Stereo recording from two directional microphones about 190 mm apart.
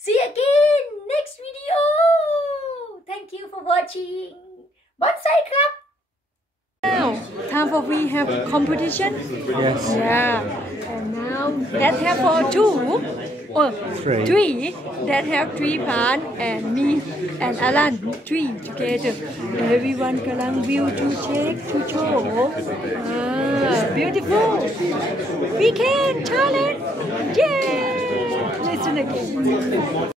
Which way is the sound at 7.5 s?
15° left (ahead or behind).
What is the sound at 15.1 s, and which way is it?
A woman's voice, 5° left (ahead or behind).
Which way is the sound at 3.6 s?
30° left (ahead or behind).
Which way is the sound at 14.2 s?
5° left (ahead or behind).